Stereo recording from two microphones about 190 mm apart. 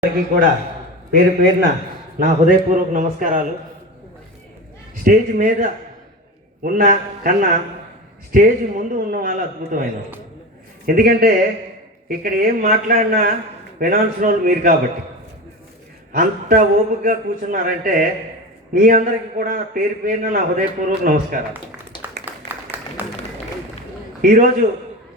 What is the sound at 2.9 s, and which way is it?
A man's voice, 45° right (ahead or behind).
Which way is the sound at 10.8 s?
50° right (ahead or behind).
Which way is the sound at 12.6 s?
45° right (ahead or behind).